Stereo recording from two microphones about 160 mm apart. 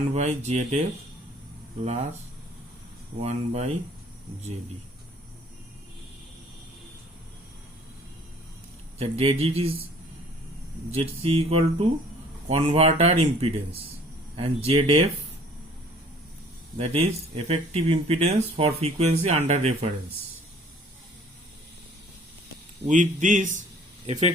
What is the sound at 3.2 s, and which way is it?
Speech, 40° right (ahead or behind).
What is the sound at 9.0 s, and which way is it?
Speech, 40° right (ahead or behind).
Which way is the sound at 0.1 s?
45° right (ahead or behind).